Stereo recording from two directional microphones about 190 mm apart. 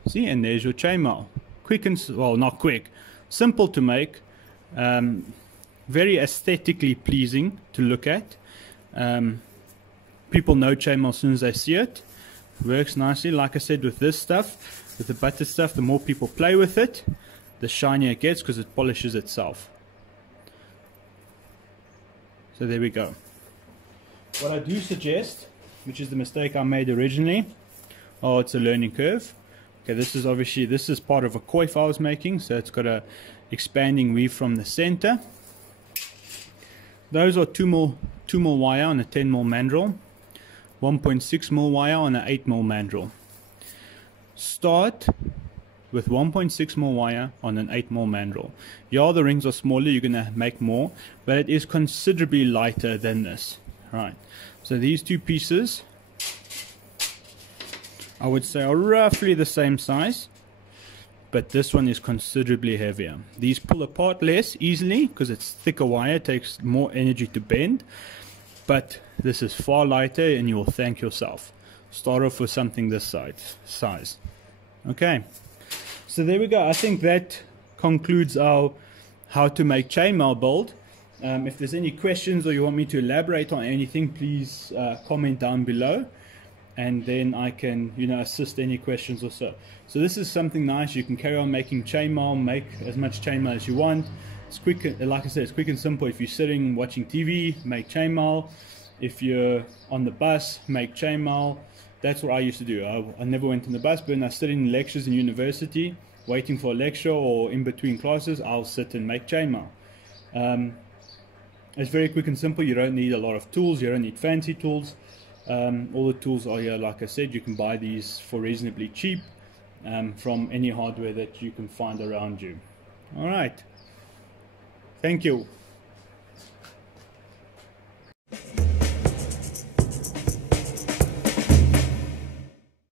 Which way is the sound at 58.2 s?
55° right (ahead or behind).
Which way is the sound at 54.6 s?
50° right (ahead or behind).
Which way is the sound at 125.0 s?
50° right (ahead or behind).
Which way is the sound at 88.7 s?
55° right (ahead or behind).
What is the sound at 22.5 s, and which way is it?
Speech, 50° right (ahead or behind).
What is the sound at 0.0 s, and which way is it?
Speech, 45° right (ahead or behind).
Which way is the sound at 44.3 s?
50° right (ahead or behind).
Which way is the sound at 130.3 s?
10° left (ahead or behind).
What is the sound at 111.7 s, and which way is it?
Speech, 55° right (ahead or behind).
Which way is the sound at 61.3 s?
55° right (ahead or behind).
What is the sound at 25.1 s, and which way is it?
Speech, 35° right (ahead or behind).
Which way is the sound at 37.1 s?
50° right (ahead or behind).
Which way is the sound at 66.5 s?
55° right (ahead or behind).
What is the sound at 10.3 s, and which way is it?
Speech, 55° right (ahead or behind).